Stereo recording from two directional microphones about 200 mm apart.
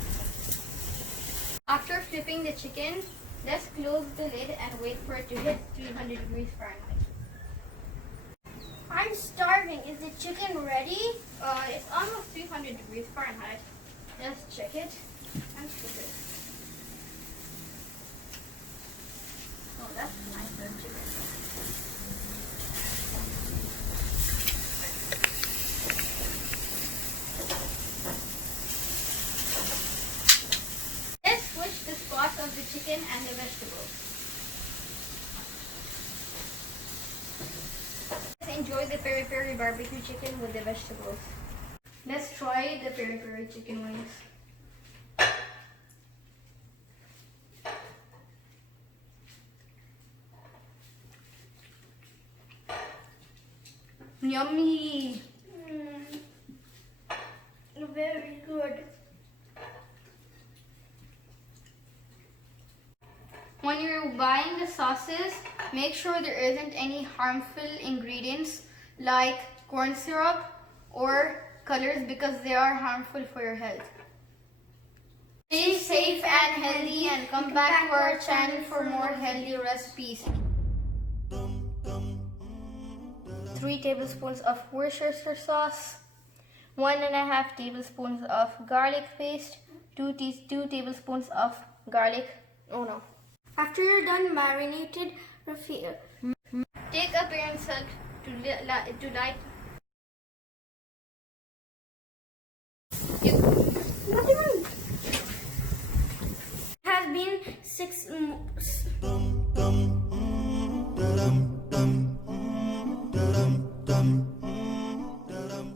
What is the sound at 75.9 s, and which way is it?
Child singing, 5° right (ahead or behind).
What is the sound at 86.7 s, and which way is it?
A woman's voice, 10° right (ahead or behind).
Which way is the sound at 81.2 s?
Centre (ahead or behind).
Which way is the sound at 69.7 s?
5° right (ahead or behind).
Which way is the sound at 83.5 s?
15° right (ahead or behind).